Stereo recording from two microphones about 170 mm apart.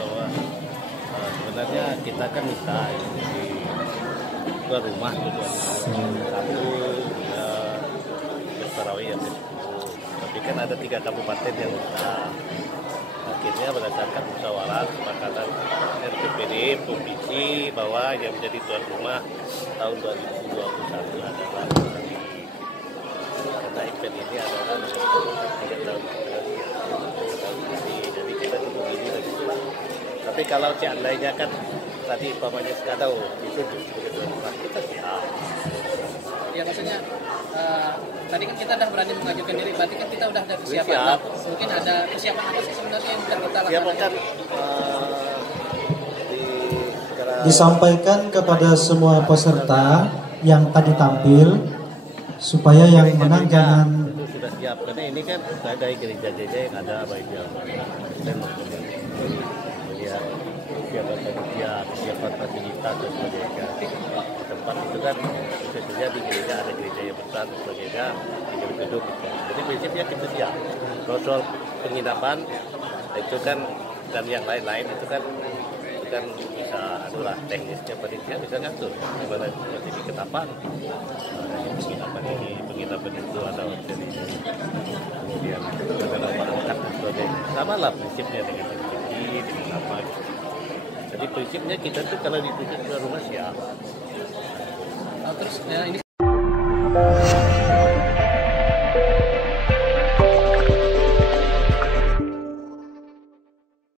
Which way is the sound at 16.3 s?
5° right (ahead or behind).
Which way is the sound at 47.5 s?
20° right (ahead or behind).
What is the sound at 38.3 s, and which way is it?
Speech, 70° right (ahead or behind).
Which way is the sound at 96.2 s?
Centre (ahead or behind).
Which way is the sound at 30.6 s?
10° right (ahead or behind).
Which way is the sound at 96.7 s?
Centre (ahead or behind).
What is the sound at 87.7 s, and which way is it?
Speech, 15° right (ahead or behind).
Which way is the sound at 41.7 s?
65° right (ahead or behind).